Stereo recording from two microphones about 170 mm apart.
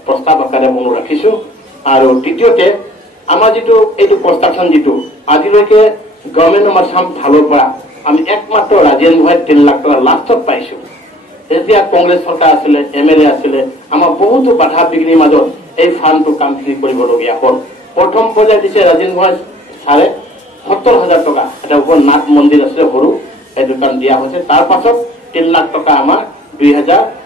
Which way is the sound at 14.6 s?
40° left (ahead or behind).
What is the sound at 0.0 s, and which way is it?
A man's voice, 40° left (ahead or behind).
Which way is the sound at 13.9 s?
40° left (ahead or behind).